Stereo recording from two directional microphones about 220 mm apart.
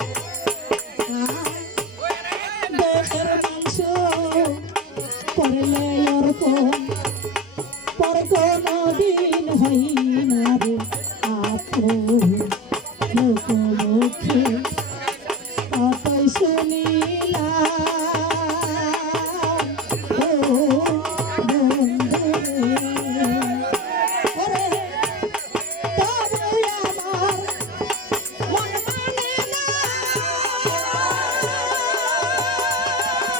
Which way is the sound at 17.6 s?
Centre (ahead or behind).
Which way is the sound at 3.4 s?
Centre (ahead or behind).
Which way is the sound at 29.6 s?
35° right (ahead or behind).